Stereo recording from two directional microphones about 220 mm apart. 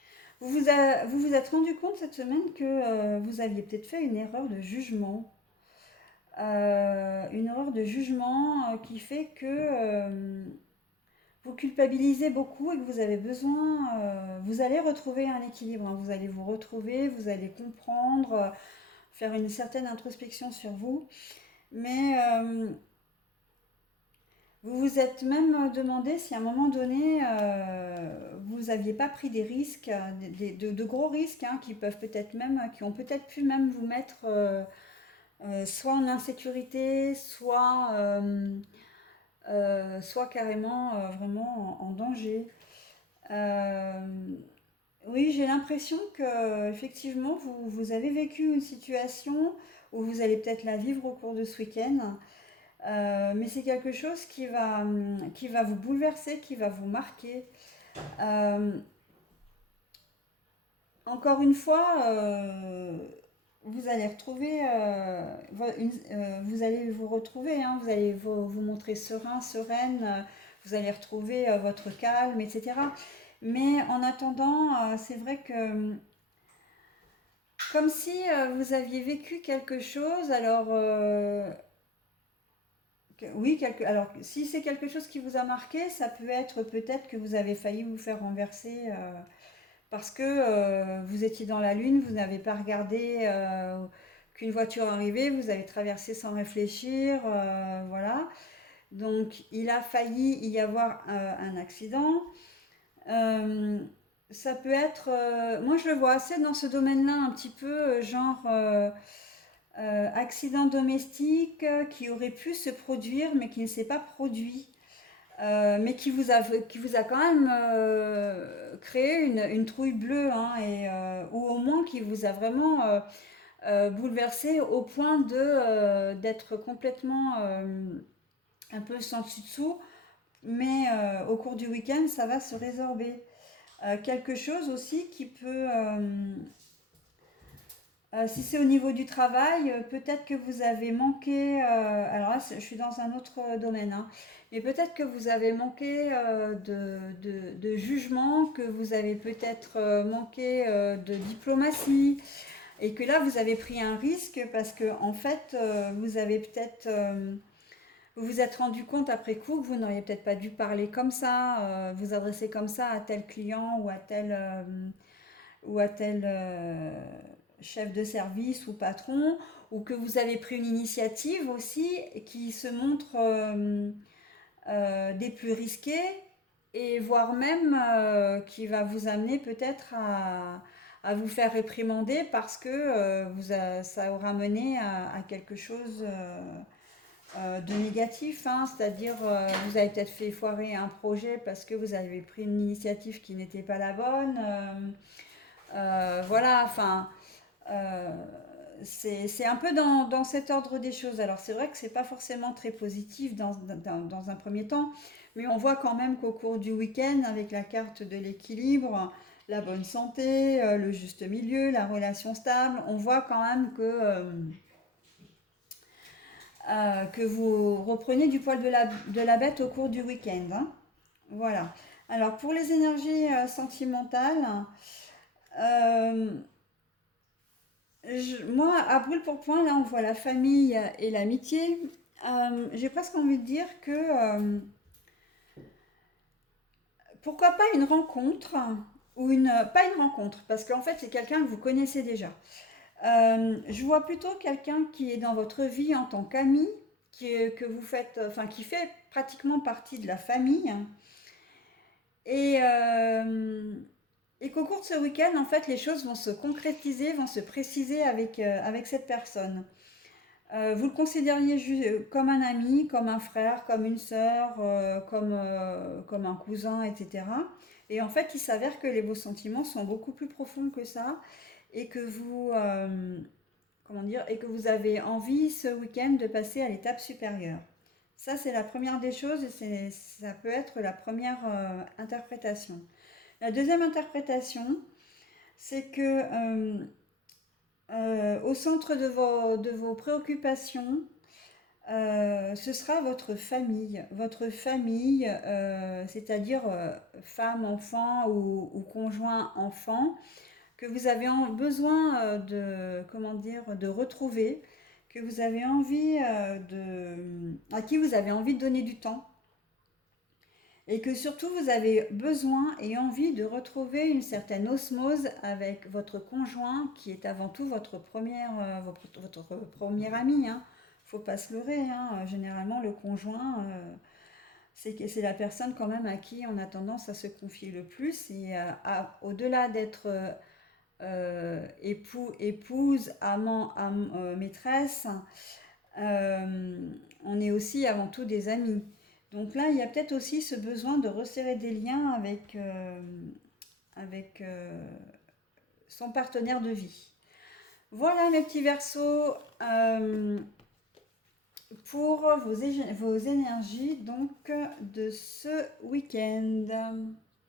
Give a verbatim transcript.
Vous vous, a, vous vous êtes rendu compte cette semaine que euh, vous aviez peut-être fait une erreur de jugement. Euh, une erreur de jugement euh, qui fait que euh, vous culpabilisez beaucoup et que vous avez besoin, euh, vous allez retrouver un équilibre, hein, vous allez vous retrouver, vous allez comprendre, euh, faire une certaine introspection sur vous, mais euh, vous vous êtes même demandé si à un moment donné, euh, vous n'aviez pas pris des risques, de, de, de gros risques, hein, qui peuvent peut-être même, qui ont peut-être pu même vous mettre euh, euh, soit en insécurité, soit, euh, euh, soit carrément euh, vraiment en, en danger. Euh, oui, j'ai l'impression que effectivement vous, vous avez vécu une situation où vous allez peut-être la vivre au cours de ce week-end. Euh, mais c'est quelque chose qui va, qui va vous bouleverser, qui va vous marquer. Euh, encore une fois, euh, vous allez retrouver, euh, une, euh, vous allez vous retrouver, hein, vous allez vous, vous montrer serein, sereine, euh, vous allez retrouver euh, votre calme, et cetera. Mais en attendant, euh, c'est vrai que comme si euh, vous aviez vécu quelque chose, alors euh, oui, quelque, alors si c'est quelque chose qui vous a marqué, ça peut être peut-être que vous avez failli vous faire renverser euh, parce que euh, vous étiez dans la lune, vous n'avez pas regardé euh, qu'une voiture arrivait, vous avez traversé sans réfléchir, euh, voilà. Donc il a failli y avoir euh, un accident. Euh, ça peut être, euh, moi je le vois assez dans ce domaine-là, un petit peu genre... Euh, Euh, accident domestique qui aurait pu se produire mais qui ne s'est pas produit, euh, mais qui vous a, qui vous a quand même euh, créé une, une trouille bleue, hein, et, euh, ou au moins qui vous a vraiment euh, euh, bouleversé au point de, euh, d'être complètement euh, un peu sans dessus dessous, mais euh, au cours du week-end ça va se résorber. Euh, quelque chose aussi qui peut... Euh, Euh, si c'est au niveau du travail, euh, peut-être que vous avez manqué, euh, alors là je suis dans un autre domaine, hein, mais peut-être que vous avez manqué euh, de, de, de jugement, que vous avez peut-être euh, manqué euh, de diplomatie, et que là vous avez pris un risque parce que en fait euh, vous avez peut-être, euh, vous vous êtes rendu compte après coup que vous n'auriez peut-être pas dû parler comme ça, euh, vous adresser comme ça à tel client ou à tel, euh, ou à tel euh, chef de service ou patron, ou que vous avez pris une initiative aussi qui se montre euh, euh, des plus risquées, et voire même euh, qui va vous amener peut-être à, à vous faire réprimander parce que euh, vous a, ça aura mené à, à quelque chose, euh, euh, de négatif, hein, c'est-à-dire euh, vous avez peut-être fait foirer un projet parce que vous avez pris une initiative qui n'était pas la bonne. Euh, euh, voilà, enfin, euh, c'est un peu dans, dans cet ordre des choses. Alors c'est vrai que c'est pas forcément très positif dans, dans, dans un premier temps, mais on voit quand même qu'au cours du week-end, avec la carte de l'équilibre, la bonne santé, euh, le juste milieu, la relation stable, on voit quand même que, euh, euh, que vous reprenez du poil de la, de la bête au cours du week-end. Hein. Voilà. Alors pour les énergies euh, sentimentales, euh, je, moi à brûle pour point, là on voit la famille et l'amitié. Euh, j'ai presque envie de dire que euh, pourquoi pas une rencontre ou une pas une rencontre, parce qu'en fait c'est quelqu'un que vous connaissez déjà. Euh, je vois plutôt quelqu'un qui est dans votre vie en tant qu'ami, qui que vous faites, enfin qui fait pratiquement partie de la famille, et euh, et qu'au cours de ce week-end en fait les choses vont se concrétiser, vont se préciser avec euh, avec cette personne. Euh, vous le considériez comme un ami, comme un frère, comme une sœur, euh, comme, euh, comme un cousin, et cetera. Et en fait, il s'avère que les, vos sentiments sont beaucoup plus profonds que ça et que vous, euh, comment dire, et que vous avez envie ce week-end de passer à l'étape supérieure. Ça, c'est la première des choses et ça peut être la première euh, interprétation. La deuxième interprétation, c'est que... Euh, Euh, au centre de vos, de vos préoccupations, euh, ce sera votre famille. Votre famille, euh, c'est-à-dire euh, femme, enfant ou, ou conjoint, enfant, que vous avez en besoin euh, de, comment dire, de retrouver, que vous avez envie euh, de, à qui vous avez envie de donner du temps. Et que surtout vous avez besoin et envie de retrouver une certaine osmose avec votre conjoint qui est avant tout votre première, euh, votre, votre premier ami. Hein. Faut pas se leurrer. Hein. Généralement le conjoint, euh, c'est la personne quand même à qui on a tendance à se confier le plus. Et euh, au-delà d'être euh, époux, épouse, amant, am, euh, maîtresse, euh, on est aussi avant tout des amis. Donc là, il y a peut-être aussi ce besoin de resserrer des liens avec, euh, avec euh, son partenaire de vie. Voilà mes petits Verseaux euh, pour vos, vos énergies donc, de ce week-end.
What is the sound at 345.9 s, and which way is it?
Speech, 45° left (ahead or behind).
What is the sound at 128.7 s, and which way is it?
Speech, 45° left (ahead or behind).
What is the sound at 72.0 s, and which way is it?
A woman's voice, 45° left (ahead or behind).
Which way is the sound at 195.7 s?
45° left (ahead or behind).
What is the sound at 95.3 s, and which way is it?
Speech, 45° left (ahead or behind).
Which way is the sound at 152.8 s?
45° left (ahead or behind).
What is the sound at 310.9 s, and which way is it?
Speech, 40° left (ahead or behind).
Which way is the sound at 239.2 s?
45° left (ahead or behind).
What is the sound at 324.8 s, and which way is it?
Speech, 40° left (ahead or behind).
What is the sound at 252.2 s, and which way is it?
Speech, 45° left (ahead or behind).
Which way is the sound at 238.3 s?
40° left (ahead or behind).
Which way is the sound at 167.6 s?
40° left (ahead or behind).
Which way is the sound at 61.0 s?
45° left (ahead or behind).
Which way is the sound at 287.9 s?
45° left (ahead or behind).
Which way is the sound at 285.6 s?
40° left (ahead or behind).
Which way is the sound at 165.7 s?
45° left (ahead or behind).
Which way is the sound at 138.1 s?
40° left (ahead or behind).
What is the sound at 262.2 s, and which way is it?
Speech, 40° left (ahead or behind).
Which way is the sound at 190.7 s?
45° left (ahead or behind).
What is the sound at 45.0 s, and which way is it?
A woman's voice, 45° left (ahead or behind).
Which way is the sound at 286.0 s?
40° left (ahead or behind).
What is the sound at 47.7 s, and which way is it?
Speech, 45° left (ahead or behind).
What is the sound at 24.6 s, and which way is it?
A woman's voice, 45° left (ahead or behind).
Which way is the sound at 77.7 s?
45° left (ahead or behind).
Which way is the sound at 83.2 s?
45° left (ahead or behind).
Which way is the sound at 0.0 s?
45° left (ahead or behind).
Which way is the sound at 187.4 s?
40° left (ahead or behind).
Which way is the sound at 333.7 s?
45° left (ahead or behind).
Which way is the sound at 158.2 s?
45° left (ahead or behind).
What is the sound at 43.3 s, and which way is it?
A woman's voice, 45° left (ahead or behind).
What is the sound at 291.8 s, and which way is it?
Speech, 40° left (ahead or behind).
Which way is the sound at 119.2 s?
45° left (ahead or behind).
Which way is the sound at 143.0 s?
40° left (ahead or behind).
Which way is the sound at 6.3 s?
45° left (ahead or behind).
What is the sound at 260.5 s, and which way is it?
A woman's voice, 45° left (ahead or behind).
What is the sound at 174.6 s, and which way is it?
Speech, 45° left (ahead or behind).